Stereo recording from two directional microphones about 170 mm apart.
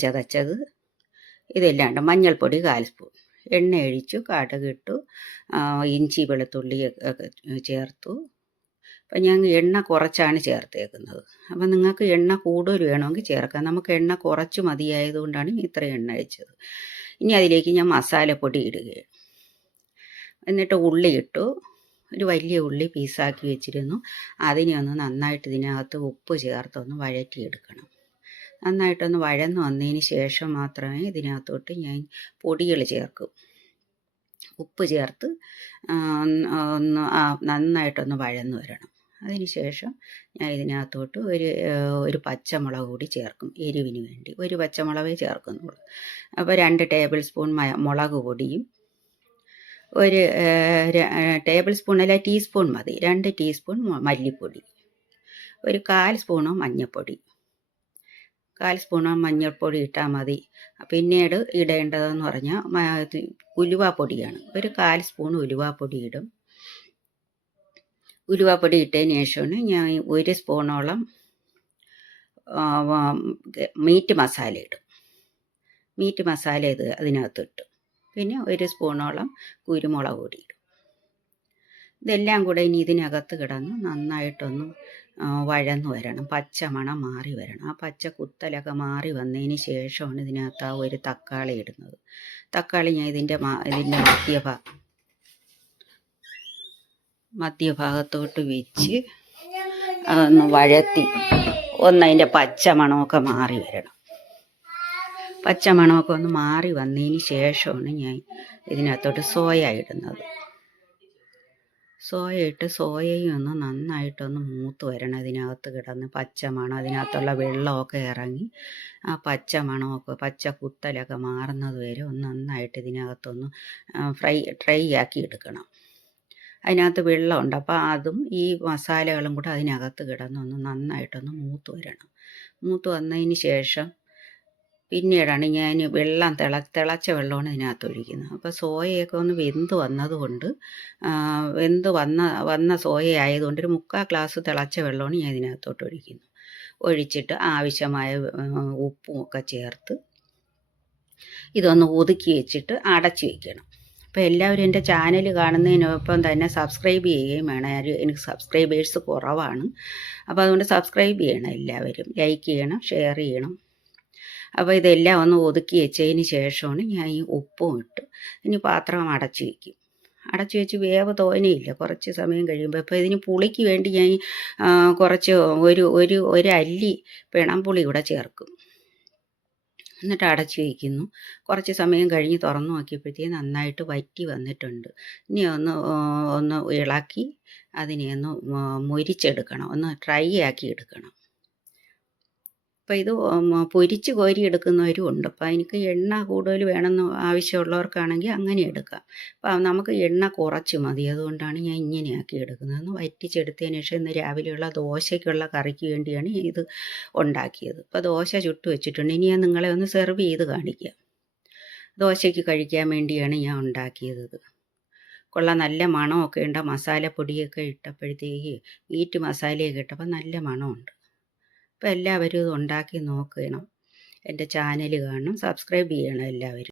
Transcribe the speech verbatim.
ചതച്ചത് ഇതെല്ലാം ഉണ്ട്. മഞ്ഞൾപ്പൊടി കാൽ സ്പൂൺ, എണ്ണ ഒഴിച്ചു, കടുകിട്ടു, ഇഞ്ചി വെളുത്തുള്ളി ഒക്കെ ചേർത്തു. അപ്പം ഞാൻ എണ്ണ കുറച്ചാണ് ചേർത്തേക്കുന്നത്. അപ്പം നിങ്ങൾക്ക് എണ്ണ കൂടുതൽ വേണമെങ്കിൽ ചേർക്കാം. നമുക്ക് എണ്ണ കുറച്ച് മതിയായതുകൊണ്ടാണ് ഇത്ര എണ്ണ ഒഴിച്ചത്. ഇനി അതിലേക്ക് ഞാൻ മസാലപ്പൊടി ഇടുകയാണ്. എന്നിട്ട് ഉള്ളി ഇട്ടു. ഒരു വലിയ ഉള്ളി പീസാക്കി വെച്ചിരുന്നു. അതിനെ ഒന്ന് നന്നായിട്ട് ഇതിനകത്ത് ഉപ്പ് ചേർത്തൊന്ന് വഴറ്റിയെടുക്കണം. നന്നായിട്ടൊന്ന് വഴന്ന് വന്നതിന് ശേഷം മാത്രമേ ഇതിനകത്തോട്ട് ഞാൻ പൊടികൾ ചേർക്കും. ഉപ്പ് ചേർത്ത് ഒന്ന് നന്നായിട്ടൊന്ന് വഴന്ന് വരണം. അതിന് ശേഷം ഞാൻ ഇതിനകത്തോട്ട് ഒരു ഒരു പച്ചമുളക് കൂടി ചേർക്കും, എരിവിന് വേണ്ടി. ഒരു പച്ചമുളകേ ചേർക്കുന്നുള്ളൂ. അപ്പോൾ രണ്ട് ടേബിൾ സ്പൂൺ മുളക് പൊടിയും ഒരു ടേബിൾ സ്പൂൺ അല്ല ടീസ്പൂൺ മതി, രണ്ട് ടീസ്പൂൺ മല്ലിപ്പൊടി, ഒരു കാൽ സ്പൂണോ മഞ്ഞൾപ്പൊടി, കാൽ സ്പൂണോ മഞ്ഞൾപ്പൊടി ഇട്ടാൽ മതി. പിന്നീട് ഇടേണ്ടതെന്ന് പറഞ്ഞാൽ ഉലുവാപ്പൊടിയാണ്. ഒരു കാൽ സ്പൂൺ ഉലുവാപ്പൊടി ഇടും. ഉലുവാപ്പൊടി ഇട്ടതിന് ശേഷമാണ് ഞാൻ ഒരു സ്പൂണോളം മീറ്റ് മസാല ഇടും. മീറ്റ് മസാല ഇത് അതിനകത്തിട്ടു. പിന്നെ ഒരു സ്പൂണോളം കുരുമുളക് പൊടി ഇടും. ഇതെല്ലാം കൂടെ ഇനി ഇതിനകത്ത് കിടന്ന് നന്നായിട്ടൊന്ന് വഴന്ന് വരണം, പച്ചമണം മാറി വരണം. ആ പച്ച കുത്തലൊക്കെ മാറി വന്നതിന് ശേഷമാണ് ഇതിനകത്ത് ആ ഒരു തക്കാളി ഇടുന്നത്. തക്കാളി ഞാൻ ഇതിൻ്റെ ഇതിൻ്റെ മധ്യഭാ മധ്യഭാഗത്തോട്ട് വെച്ച് അതൊന്ന് വഴത്തി ഒന്നതിൻ്റെ പച്ചമണമൊക്കെ മാറി വരണം. പച്ചമണമൊക്കെ ഒന്ന് മാറി വന്നതിന് ശേഷമാണ് ഞാൻ ഇതിനകത്തോട്ട് സോയ ഇടുന്നത്. സോയ ഇട്ട് സോയയും ഒന്ന് നന്നായിട്ടൊന്ന് മൂത്ത് വരണം. ഇതിനകത്ത് കിടന്ന് പച്ചമണം, അതിനകത്തുള്ള വെള്ളമൊക്കെ ഇറങ്ങി ആ പച്ചമണമൊക്കെ പച്ച കുത്തലൊക്കെ മാറുന്നത് വരെ ഒന്ന് നന്നായിട്ട് ഇതിനകത്തൊന്ന് ഫ്രൈ ഫ്രൈ ആക്കി എടുക്കണം. അതിനകത്ത് വെള്ളമുണ്ട്. അപ്പോൾ അതും ഈ മസാലകളും കൂടെ അതിനകത്ത് കിടന്നൊന്ന് നന്നായിട്ടൊന്ന് മൂത്ത് വരണം. മൂത്ത് വന്നതിന് ശേഷം പിന്നീടാണ് ഞാൻ വെള്ളം തിള തിളച്ച വെള്ളമാണ് ഇതിനകത്ത് ഒഴിക്കുന്നത്. അപ്പോൾ സോയയൊക്കെ ഒന്ന് വെന്ത് വന്നതുകൊണ്ട് വെന്ത് വന്ന വന്ന സോയ ആയതുകൊണ്ട് ഒരു മുക്കാൽ ഗ്ലാസ് തിളച്ച വെള്ളമാണ് ഞാൻ ഇതിനകത്തോട്ട് ഒഴിക്കുന്നത്. ഒഴിച്ചിട്ട് ആവശ്യമായ ഉപ്പും ഒക്കെ ചേർത്ത് ഇതൊന്ന് ഒതുക്കി വെച്ചിട്ട് അടച്ച് വയ്ക്കണം. അപ്പോൾ എല്ലാവരും എൻ്റെ ചാനൽ കാണുന്നതിനൊപ്പം തന്നെ സബ്സ്ക്രൈബ് ചെയ്യുകയും വേണം. എനിക്ക് സബ്സ്ക്രൈബേഴ്സ് കുറവാണ്. അപ്പോൾ അതുകൊണ്ട് സബ്സ്ക്രൈബ് ചെയ്യണം എല്ലാവരും, ലൈക്ക് ചെയ്യണം, ഷെയർ ചെയ്യണം. അപ്പോൾ ഇതെല്ലാം ഒന്ന് ഒതുക്കി വെച്ചതിന് ശേഷമാണ് ഞാൻ ഈ ഉപ്പും ഇട്ട് ഇനി പാത്രം അടച്ച് വയ്ക്കും. അടച്ച് വെച്ച് വേവ് തോനെയില്ല, കുറച്ച് സമയം കഴിയുമ്പോൾ. അപ്പോൾ ഇതിന് പുളിക്ക് വേണ്ടി ഞാൻ കുറച്ച് ഒരു ഒരു ഒരു അല്ലി പിണംപുളി കൂടെ ചേർക്കും. എന്നിട്ട് അടച്ച് വയ്ക്കുന്നു. കുറച്ച് സമയം കഴിഞ്ഞ് തുറന്നു നോക്കിയപ്പോഴത്തേക്ക് നന്നായിട്ട് വറ്റി വന്നിട്ടുണ്ട്. ഇനി ഒന്ന് ഒന്ന് ഇളക്കി അതിനെ ഒന്ന് മൊരിച്ചെടുക്കണം, ഒന്ന് ഡ്രൈ ആക്കി എടുക്കണം. അപ്പോൾ ഇത് പൊരിച്ച് കോരി എടുക്കുന്നവരും ഉണ്ട്. അപ്പോൾ എനിക്ക് എണ്ണ കൂടുതൽ വേണമെന്ന് ആവശ്യമുള്ളവർക്കാണെങ്കിൽ അങ്ങനെ എടുക്കാം. അപ്പോൾ നമുക്ക് എണ്ണ കുറച്ച് മതി, അതുകൊണ്ടാണ് ഞാൻ ഇങ്ങനെയാക്കി എടുക്കുന്നത്. ഒന്ന് വറ്റിച്ചെടുത്തതിന് ശേഷം ഇന്ന് രാവിലെയുള്ള ദോശയ്ക്കുള്ള കറിക്ക് വേണ്ടിയാണ് ഇത് ഉണ്ടാക്കിയത്. അപ്പോൾ ദോശ ചുട്ട് വെച്ചിട്ടുണ്ട്. ഇനി ഞാൻ നിങ്ങളെ ഒന്ന് സെർവ് ചെയ്ത് കാണിക്കാം. ദോശയ്ക്ക് കഴിക്കാൻ വേണ്ടിയാണ് ഞാൻ ഉണ്ടാക്കിയത്. കൊള്ളാം, നല്ല മണമൊക്കെ ഉണ്ട്. മസാലപ്പൊടിയൊക്കെ ഇട്ടപ്പോഴത്തേക്ക് മീറ്റ് മസാലയൊക്കെ ഇട്ടപ്പോൾ നല്ല മണമുണ്ട്. അപ്പോൾ എല്ലാവരും ഇത് ഉണ്ടാക്കി നോക്കണം. എൻ്റെ ചാനൽ കാണണം, സബ്സ്ക്രൈബ് ചെയ്യണം എല്ലാവരും.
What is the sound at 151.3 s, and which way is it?
Speech, 10° right (ahead or behind).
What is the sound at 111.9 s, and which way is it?
Speech, 10° right (ahead or behind).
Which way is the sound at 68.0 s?
10° right (ahead or behind).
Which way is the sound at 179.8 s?
5° right (ahead or behind).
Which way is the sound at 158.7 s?
5° right (ahead or behind).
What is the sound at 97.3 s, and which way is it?
Speech, 5° right (ahead or behind).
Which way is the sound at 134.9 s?
10° right (ahead or behind).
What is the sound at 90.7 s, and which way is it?
Speech, 15° right (ahead or behind).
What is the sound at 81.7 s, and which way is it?
Speech, 15° right (ahead or behind).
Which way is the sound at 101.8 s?
Centre (ahead or behind).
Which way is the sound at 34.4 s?
10° right (ahead or behind).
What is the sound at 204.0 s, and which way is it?
Speech, 5° right (ahead or behind).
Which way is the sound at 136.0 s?
10° right (ahead or behind).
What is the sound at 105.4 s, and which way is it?
Speech, 5° right (ahead or behind).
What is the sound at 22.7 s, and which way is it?
Speech, 10° right (ahead or behind).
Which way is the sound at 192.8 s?
5° right (ahead or behind).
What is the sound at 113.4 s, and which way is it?
Speech, 10° right (ahead or behind).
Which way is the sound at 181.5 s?
10° right (ahead or behind).